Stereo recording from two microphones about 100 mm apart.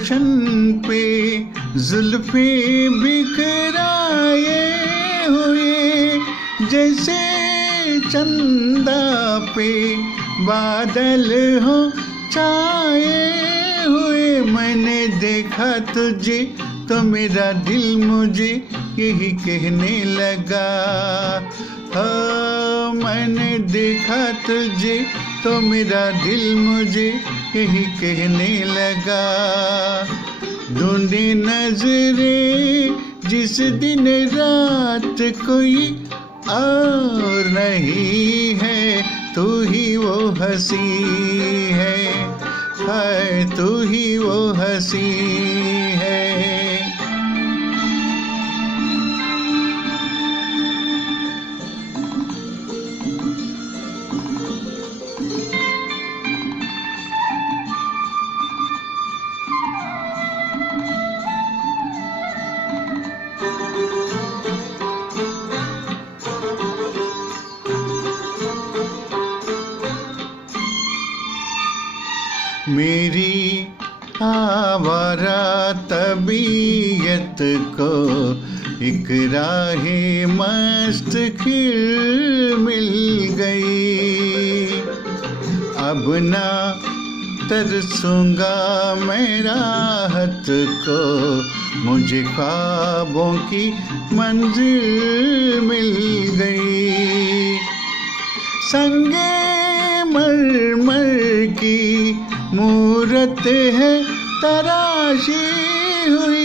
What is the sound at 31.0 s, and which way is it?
Music, 40° left (ahead or behind).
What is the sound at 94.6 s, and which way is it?
Music, 45° left (ahead or behind).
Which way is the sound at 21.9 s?
40° left (ahead or behind).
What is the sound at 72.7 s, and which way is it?
Music, 40° left (ahead or behind).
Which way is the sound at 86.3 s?
40° left (ahead or behind).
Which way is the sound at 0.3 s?
50° left (ahead or behind).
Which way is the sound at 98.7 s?
35° left (ahead or behind).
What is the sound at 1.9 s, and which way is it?
Music, 35° left (ahead or behind).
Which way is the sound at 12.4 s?
35° left (ahead or behind).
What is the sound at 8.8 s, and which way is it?
Mantra, 35° left (ahead or behind).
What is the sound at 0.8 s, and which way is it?
Mantra, 30° left (ahead or behind).